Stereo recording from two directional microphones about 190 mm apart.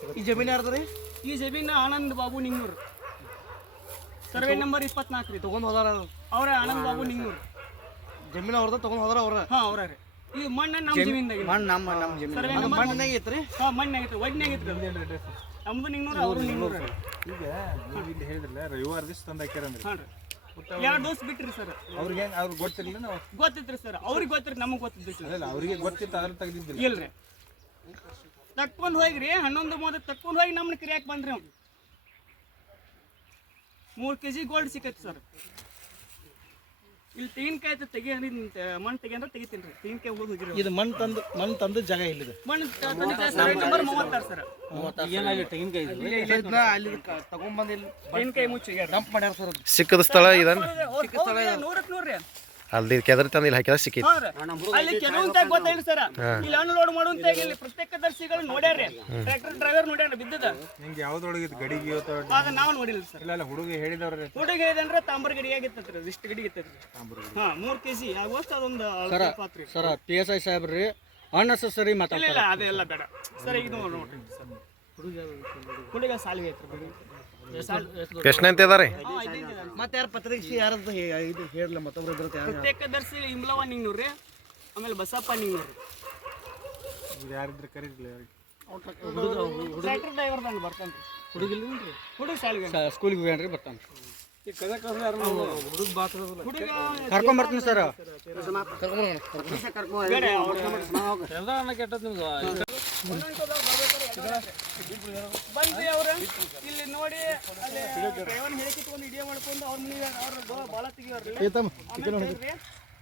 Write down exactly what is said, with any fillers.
ಈ ಜಮೀನು ಯಾರ್ದ್ರಿ? ಈ ಜಮೀನು ಆನಂದ್ ಬಾಬು ನಿಂಗೂರ್, ಸರ್ವೆ ನಂಬರ್ ಇಪ್ಪತ್ನಾಲ್ಕು ರೀ. ತೊಗೊಂಡು ಹೋದಾರ ಅವ್ರೆ ಆನಂದ್ ಬಾಬು ನಿಂಗೂರ್. ಜಮೀನು ಅವ್ರದ ತೊಗೊಂಡು ಹೋದಾರ ಅವ್ರ? ಹಾಂ ಅವ್ರ ರೀ. ಈ ಮಣ್ಣು ನಮ್ಮ ಜಮೀನ್ದಾಗ ಮಣ್ಣು ನಮ್ಮ ನಮ್ಮ ಜಮೀನು ಸರ್ವೆ ಮಣ್ಣಾಗ ಐತ್ರಿ. ಹಾಂ ಮಣ್ಣಾಗ ಐತ್ರಿ, ಒಡ್ನಾಗ ಐತ್ರಿ. ನಮ್ದು ನಿಂಗೂರು, ಅವರು ನಿಂಗೂರು. ಈಗ ನೀವು ಇಲ್ಲಿ ಹೇಳಿದ್ರಲ್ಲ ರವಿವಾರ ದಿವಸ ತಂದು ಹಾಕ್ಯಾರಂದ್ರಿ. ಹಾಂ ರೀ. ಎರಡು ದೋಸ್ ಬಿಟ್ರಿ ಸರ್. ಅವ್ರಿಗೆ ಅವ್ರಿಗೆ ಗೊತ್ತಿರಲಿಲ್ಲ? ನಾವು ಗೊತ್ತಿತ್ರಿ ಸರ್. ಅವ್ರಿಗೆ ಗೊತ್ತಿರಿ, ನಮಗೆ ಗೊತ್ತಿದ್ದು. ಅಲ್ಲ ಅವ್ರಿಗೆ ಗೊತ್ತಿತ್ತು, ಅದ್ರ ತೆಗೆದಿದ್ದಿಲ್ಲ. ಇಲ್ರಿ, ತಕ್ಕೊಂಡು ಹೋಗ್ರಿ. ಹನ್ನೊಂದು ಮೂವತ್ತು ತಕ್ಕೊಂಡು ಹೋಗಿ ನಮ್ಮನ್ನ ಕ್ರಿಯಾಕ್ ಬಂದ್ರಿ. ಅವ್ನು ಮೂರು ಕೆ ಜಿ ಗೋಲ್ಡ್ ಸಿಕ್ಕೈತಿ ಸರ್. ಇಲ್ಲಿ ತೆಂಗಿನಕಾಯಿ ಐತೆ, ತೆಗಿ ಮಣ್ಣು ತೆಗಿ ಅಂದ್ರೆ ತೆಗಿತೀನಿ ರೀ. ತೆಂಗಿನಕಾಯಿ ಹೋಗಿ ಹೋಗಿರಿ. ಇದು ಮಣ್ಣು ತಂದು ಮಣ್ಣು ತಂದು ಜಾಗ ಇಲ್ಲಿದೆ. ಮಣ್ಣು ಸರ್ವೆ ನಂಬರ್ ಮೂವತ್ತಾರು ಸರ್. ಏನಾಗಲಿ ತೆಂಗಿನಕಾಯಿ ಅಲ್ಲಿ ತಗೊಂಡ್ಬಂದು ಇಲ್ಲಿ ತೆಂಗಿನಕಾಯಿ ಮುಚ್ಚಿ ಡಂಪ್ ಮಾಡ್ಯಾರ ಸರ್. ಸಿಕ್ಕದ ಸ್ಥಳ ಇದನ್ನ ನೂರಕ್ಕೆ ನೂರು ರೀ. ಅಲ್ಲಿ ಕೆದರಿ ತಂದು ಇಲ್ಲಿ ಹಾಕಿದ ಸಿಕ್ಕಿ ಅಲ್ಲಿ ಕೆಲವೊಂದು ಗೊತ್ತಾಯಿಲ್ಲ ಸರ್. ಇಲ್ಲಿ ಅನ್ಲೋಡ್ ಮಾಡುವಂತ ಇಲ್ಲಿ ಪ್ರತ್ಯಕ್ಷದರ್ಶಿಗಳು ನೋಡ್ಯಾರ್ರಿ, ಟ್ರ್ಯಾಕ್ಟರ್ ಡ್ರೈವರ್ ನೋಡ್ಯಾರ ಬಿದ್ದದ. ನಿಮ್ಗೆ ಯಾವ್ದೊಳಗಿತ್ತು ಗಡಿಗೆ? ಆಗ ನಾವು ನೋಡಿಲ್ಲ ಸರ್. ಇಲ್ಲ ಇಲ್ಲ, ಹುಡುಗ ಹೇಳಿದವ್ರೆ. ಹುಡುಗ ಹೇಳಿದಂದ್ರೆ ತಾಂಬರ್ ಗಡಿ ಆಗಿತ್ತತ್ರಿ, ಇಷ್ಟು ಗಡಿ ಇತ್ತತ್ರಿ. ಹಾ, ಮೂರು ಕೆ ಜಿ ಆಗುವಷ್ಟು ಅದೊಂದು ಪಾತ್ರಿ sir. P S I ಸಾಹೇಬ್ರಿ unnecessary ಮಾತಾಡ್ತಾರೆ. ಇಲ್ಲ ಅದೆಲ್ಲ ಬೇಡ ಸರ್. ಈಗ ನೋಡ್ರಿ ಸರ್, ಹುಡುಗ ಹುಡುಗ ಸಾಲಿಗೆ ಐತ್ರಿ. ಕೃಷ್ಣ ಅಂತ ಇದಾರೆ. ಮತ್ತೆ ಯಾರು ಪತ್ರಿಕೆ ಯಾರದ್ದು ಇದು ಹೇಳಲ್ಲ? ಮತ್ತೊಬ್ರು ಪ್ರತ್ಯೇಕದರ್ಶಿ ಇಮ್ಲವ್ವ ನಿಂಗೂರ್ರಿ, ಆಮೇಲೆ ಬಸಪ್ಪ ನಿಂಗೂರ್ರಿ. ಯಾರಿದ್ರೆ ಕರೀಲಿ. ಟ್ರ್ಯಾಕ್ಟರ್ ಡ್ರೈವರ್ ದಂಡ ಬರ್ತಾನೆ. ಹುಡುಗಿಲ್ರಿ, ಹುಡುಗ ಸಾಲಿಗೆ ಸ್ಕೂಲಿಗೆ ಹೋಗ್ಯಾನ್ರಿ, ಬರ್ತಾನೆ. ಹುಡುಗ ಬಾತ್ರೂಮ್ ಕರ್ಕೊಂಡ್ ಬರ್ತೀನಿ ಸರ್. ಕೆಟ್ಟದ್ ನಿಮ್ದು ಬಂದ್ರಿ ಅವ್ರ ಇಲ್ಲಿ ನೋಡಿ. ಅಲ್ಲಿ ಡ್ರೈವರ್ ಹೇಳಿಕೆ ತಗೊಂಡು ವಿಡಿಯೋ ಮಾಡ್ಕೊಂಡು ಅವ್ರ ಮನೆ ಅವ್ರ ಭಾಳ ತೆಗಿಯೋರ್ರಿ.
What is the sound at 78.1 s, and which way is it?
Speech, 10° left (ahead or behind).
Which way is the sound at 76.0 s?
35° left (ahead or behind).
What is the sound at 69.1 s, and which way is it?
Speech, 65° left (ahead or behind).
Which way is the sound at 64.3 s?
40° left (ahead or behind).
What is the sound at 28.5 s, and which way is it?
A man's voice, 35° left (ahead or behind).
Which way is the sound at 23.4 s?
35° left (ahead or behind).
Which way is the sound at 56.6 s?
25° left (ahead or behind).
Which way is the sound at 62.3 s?
40° left (ahead or behind).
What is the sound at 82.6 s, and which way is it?
A man's voice, 35° left (ahead or behind).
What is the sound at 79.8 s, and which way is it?
Speech, 75° left (ahead or behind).